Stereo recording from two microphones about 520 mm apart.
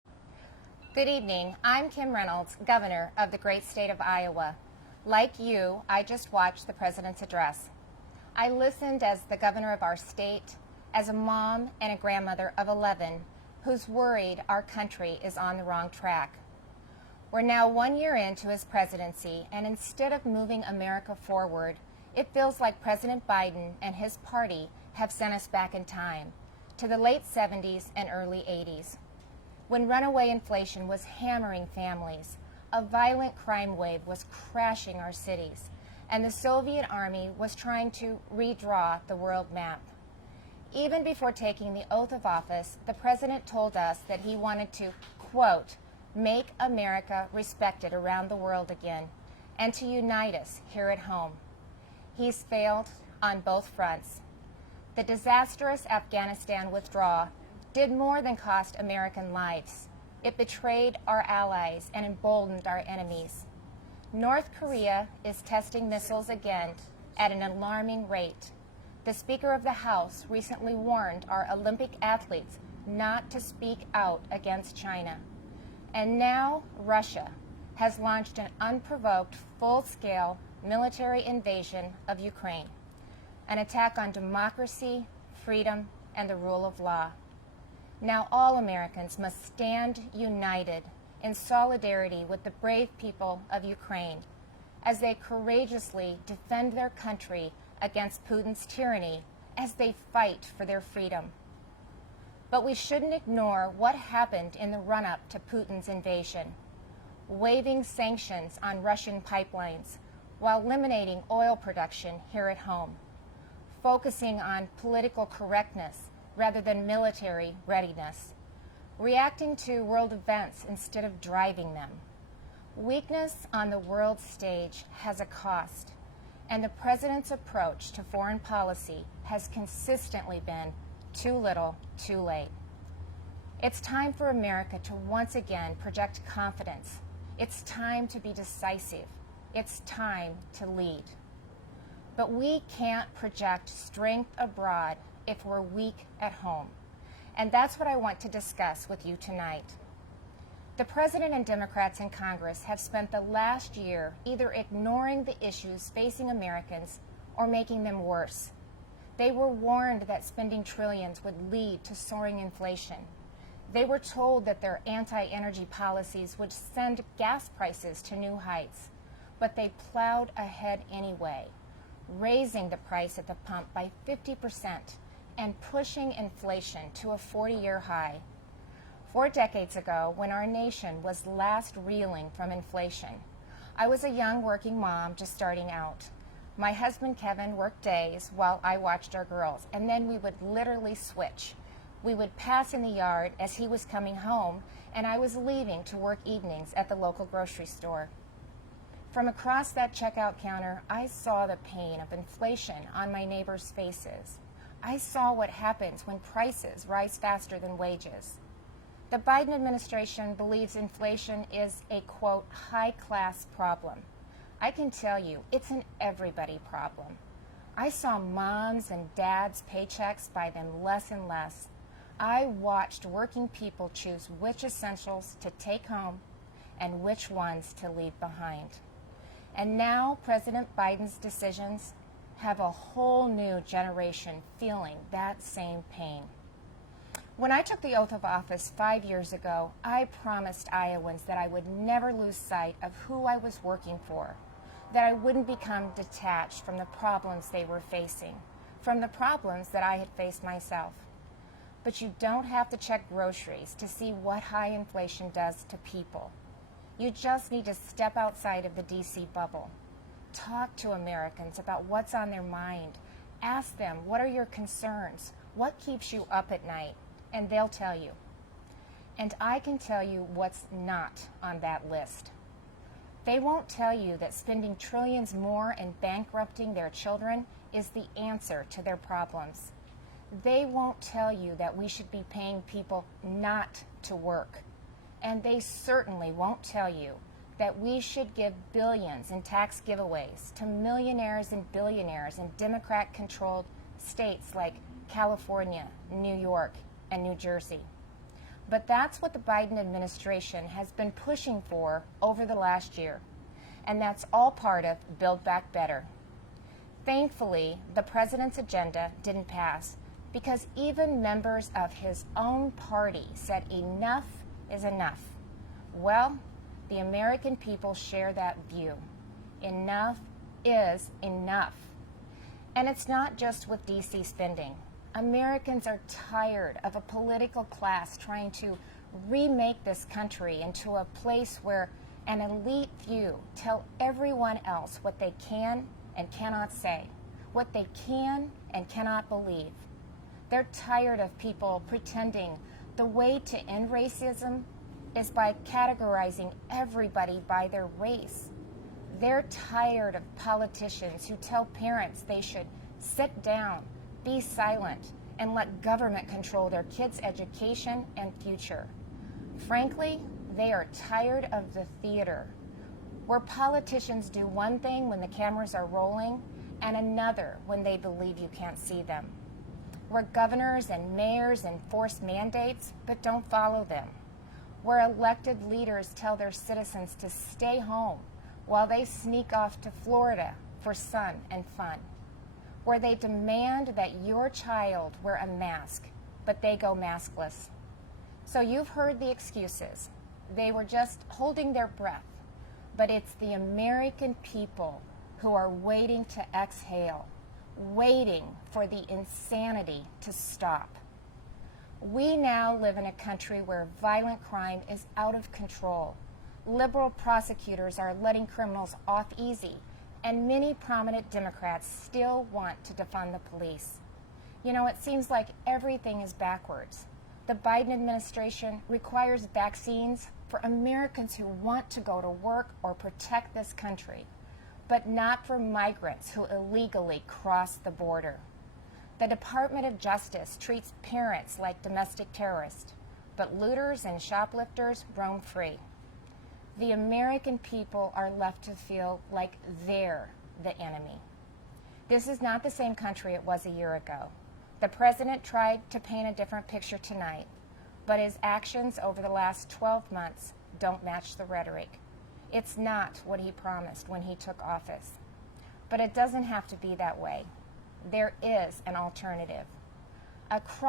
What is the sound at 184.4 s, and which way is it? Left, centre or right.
A woman's voice, right.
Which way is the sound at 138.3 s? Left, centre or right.
Right.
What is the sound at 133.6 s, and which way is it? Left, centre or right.
A woman's voice, right.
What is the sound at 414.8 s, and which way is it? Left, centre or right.
A woman's voice, right.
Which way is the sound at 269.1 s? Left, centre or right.
Right.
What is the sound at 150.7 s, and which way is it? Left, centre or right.
A woman's voice, right.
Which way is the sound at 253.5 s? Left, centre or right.
Right.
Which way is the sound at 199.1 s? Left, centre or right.
Right.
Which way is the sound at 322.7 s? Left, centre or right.
Right.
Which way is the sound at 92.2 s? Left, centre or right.
Right.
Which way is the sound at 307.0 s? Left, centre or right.
Right.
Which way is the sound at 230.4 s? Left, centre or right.
Right.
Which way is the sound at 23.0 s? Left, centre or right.
Right.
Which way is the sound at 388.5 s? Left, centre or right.
Right.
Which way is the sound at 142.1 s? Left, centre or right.
Right.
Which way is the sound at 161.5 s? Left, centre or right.
Right.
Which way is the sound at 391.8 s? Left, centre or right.
Right.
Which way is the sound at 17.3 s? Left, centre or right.
Right.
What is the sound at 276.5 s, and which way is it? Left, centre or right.
A woman's voice, right.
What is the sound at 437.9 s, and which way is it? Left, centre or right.
A woman's voice, right.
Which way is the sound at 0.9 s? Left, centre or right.
Right.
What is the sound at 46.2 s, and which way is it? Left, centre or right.
A woman's voice, right.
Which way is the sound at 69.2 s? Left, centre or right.
Right.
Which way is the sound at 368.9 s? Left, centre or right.
Right.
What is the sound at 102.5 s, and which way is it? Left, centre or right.
A woman's voice, right.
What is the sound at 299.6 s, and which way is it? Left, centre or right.
A woman's voice, right.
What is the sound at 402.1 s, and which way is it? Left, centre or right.
A woman's voice, right.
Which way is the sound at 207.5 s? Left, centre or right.
Right.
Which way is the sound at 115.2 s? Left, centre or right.
Right.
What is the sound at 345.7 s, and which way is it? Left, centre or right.
A woman's voice, right.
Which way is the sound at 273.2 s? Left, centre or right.
Right.